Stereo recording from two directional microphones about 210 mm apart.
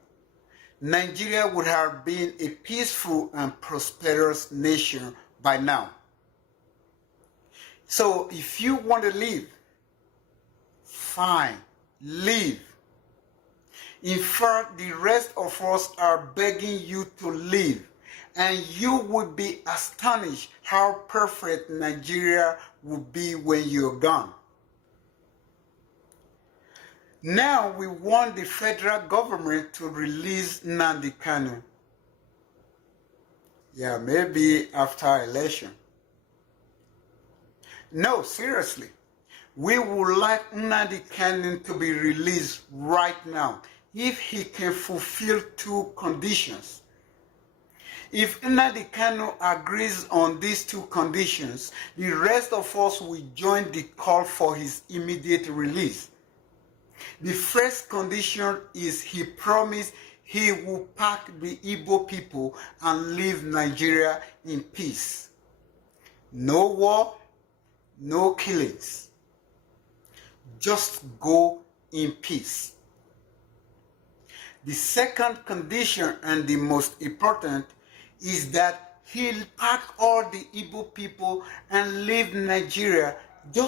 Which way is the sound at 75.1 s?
15° left (ahead or behind).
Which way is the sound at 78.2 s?
15° left (ahead or behind).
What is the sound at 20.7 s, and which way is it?
Speech, 15° left (ahead or behind).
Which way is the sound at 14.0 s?
15° left (ahead or behind).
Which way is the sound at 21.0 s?
15° left (ahead or behind).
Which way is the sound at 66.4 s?
15° left (ahead or behind).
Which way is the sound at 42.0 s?
15° left (ahead or behind).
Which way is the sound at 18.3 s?
15° left (ahead or behind).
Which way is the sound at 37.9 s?
15° left (ahead or behind).